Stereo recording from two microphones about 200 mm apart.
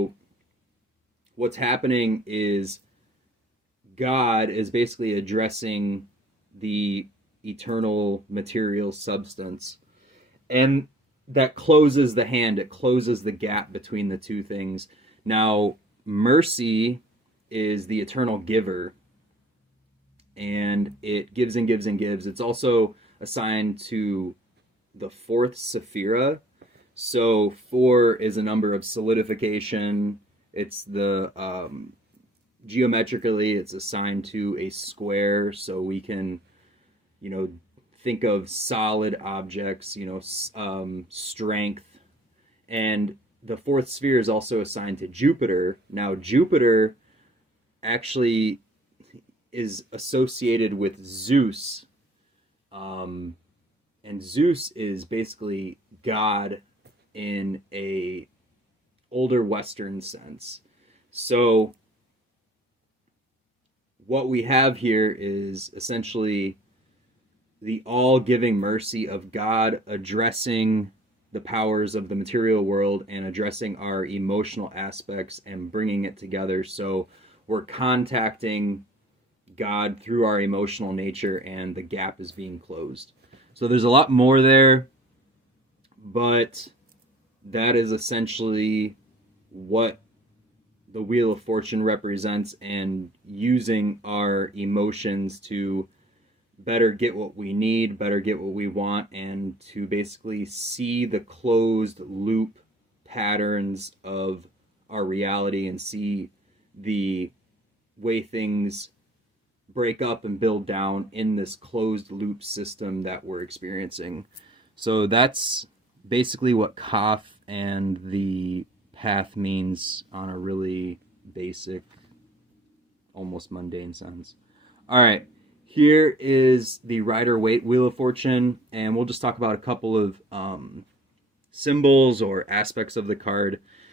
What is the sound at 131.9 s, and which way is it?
Speech, 45° right (ahead or behind).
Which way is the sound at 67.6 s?
30° right (ahead or behind).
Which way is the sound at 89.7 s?
30° right (ahead or behind).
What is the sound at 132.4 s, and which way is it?
Speech, 30° right (ahead or behind).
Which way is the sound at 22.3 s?
30° right (ahead or behind).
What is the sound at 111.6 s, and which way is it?
Speech, 30° right (ahead or behind).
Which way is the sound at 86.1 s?
30° right (ahead or behind).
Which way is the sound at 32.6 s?
30° right (ahead or behind).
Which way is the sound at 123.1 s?
25° right (ahead or behind).